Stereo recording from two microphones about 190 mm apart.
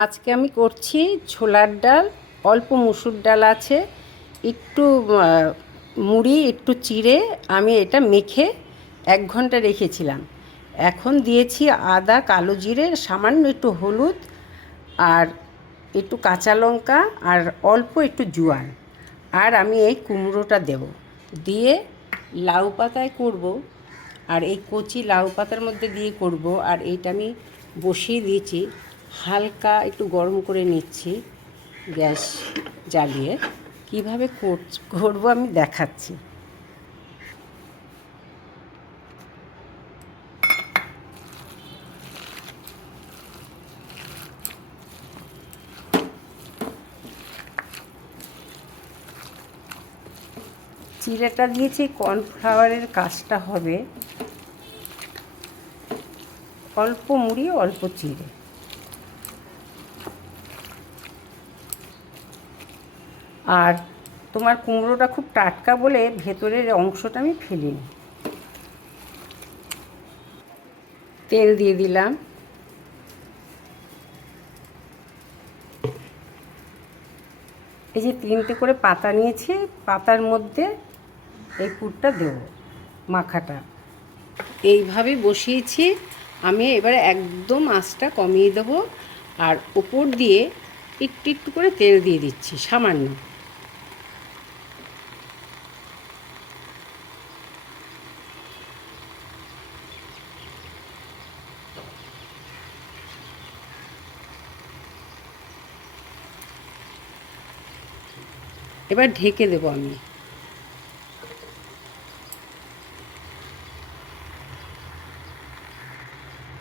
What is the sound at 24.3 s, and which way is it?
Speech, 25° left (ahead or behind).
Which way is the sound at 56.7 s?
10° left (ahead or behind).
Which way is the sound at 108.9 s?
40° left (ahead or behind).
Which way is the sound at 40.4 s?
20° right (ahead or behind).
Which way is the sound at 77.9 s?
15° left (ahead or behind).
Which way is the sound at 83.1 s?
15° left (ahead or behind).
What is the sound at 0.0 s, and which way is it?
Speech, 25° left (ahead or behind).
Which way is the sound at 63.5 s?
15° left (ahead or behind).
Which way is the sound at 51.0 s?
10° left (ahead or behind).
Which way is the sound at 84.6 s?
35° left (ahead or behind).